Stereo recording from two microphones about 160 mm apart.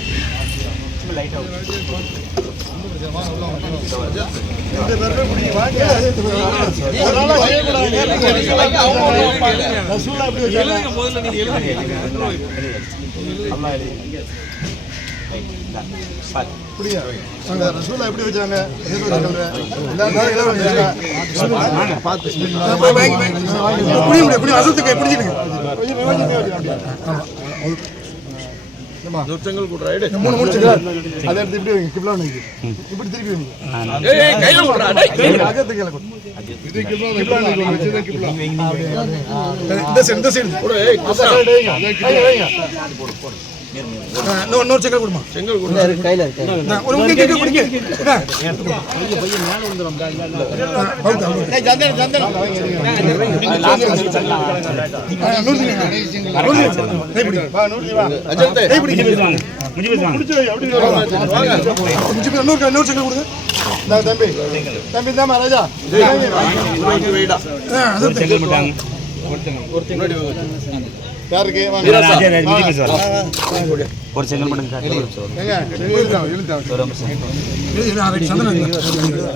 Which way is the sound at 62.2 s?
10° right (ahead or behind).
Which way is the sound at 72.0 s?
80° right.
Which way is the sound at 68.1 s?
70° right (ahead or behind).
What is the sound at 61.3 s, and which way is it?
Speech, 20° right (ahead or behind).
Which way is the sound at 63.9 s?
20° right (ahead or behind).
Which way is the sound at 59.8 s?
65° right (ahead or behind).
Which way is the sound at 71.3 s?
45° right (ahead or behind).